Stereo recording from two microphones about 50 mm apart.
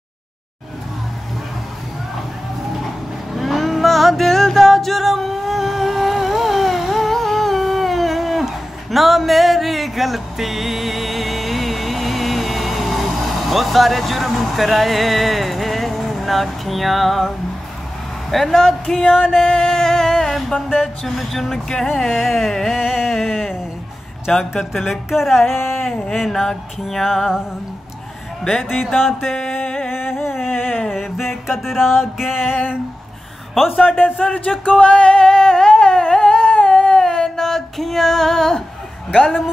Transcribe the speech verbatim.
ना दिल दा जुर्म ना मेरी गलती, वो सारे जुर्म कराए नाखियां, नाखियां ने बंदे चुन चुन के चा कत्ल कराए नाखियां। बेदीदा ते बेकदरा गे ओ साडे सर झुकवाए नाखियां। गल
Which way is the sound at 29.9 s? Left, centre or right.
Left.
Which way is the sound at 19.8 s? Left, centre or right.
Centre.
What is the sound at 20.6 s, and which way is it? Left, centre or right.
Speech, centre.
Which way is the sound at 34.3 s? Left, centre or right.
Left.